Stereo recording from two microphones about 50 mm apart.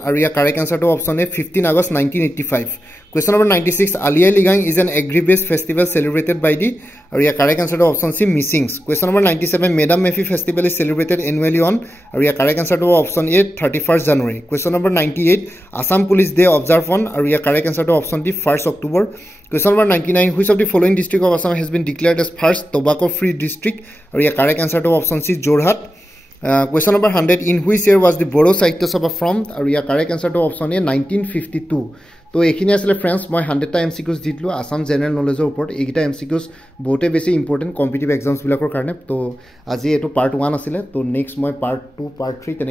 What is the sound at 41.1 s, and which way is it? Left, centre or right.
Speech, left.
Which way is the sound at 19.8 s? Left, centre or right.
Left.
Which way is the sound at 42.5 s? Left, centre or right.
Left.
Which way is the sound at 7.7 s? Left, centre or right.
Left.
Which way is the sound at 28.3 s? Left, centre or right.
Left.